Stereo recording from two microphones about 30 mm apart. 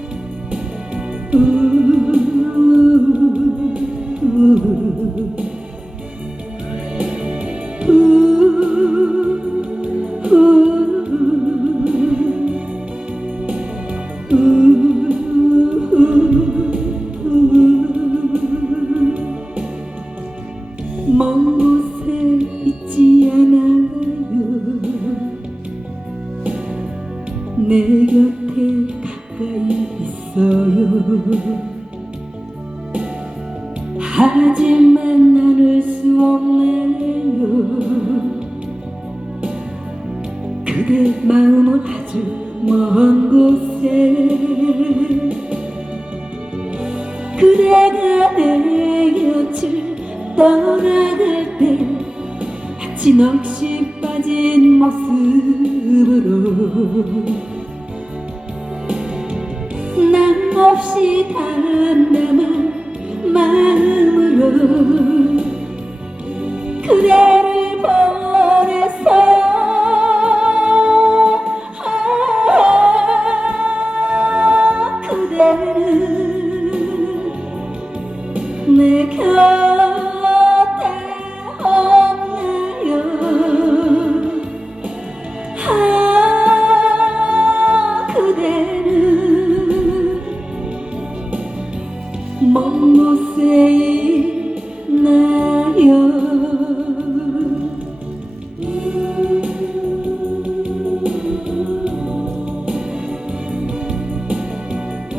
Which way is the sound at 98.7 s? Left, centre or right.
Right.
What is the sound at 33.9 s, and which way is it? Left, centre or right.
Music, right.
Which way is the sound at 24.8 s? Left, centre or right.
Right.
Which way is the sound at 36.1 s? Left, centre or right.
Right.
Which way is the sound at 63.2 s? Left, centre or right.
Right.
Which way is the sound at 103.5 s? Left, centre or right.
Right.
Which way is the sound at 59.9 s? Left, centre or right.
Right.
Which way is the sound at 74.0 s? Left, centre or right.
Right.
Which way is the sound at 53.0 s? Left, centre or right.
Right.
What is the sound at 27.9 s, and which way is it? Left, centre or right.
Music, right.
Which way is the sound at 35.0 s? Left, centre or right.
Right.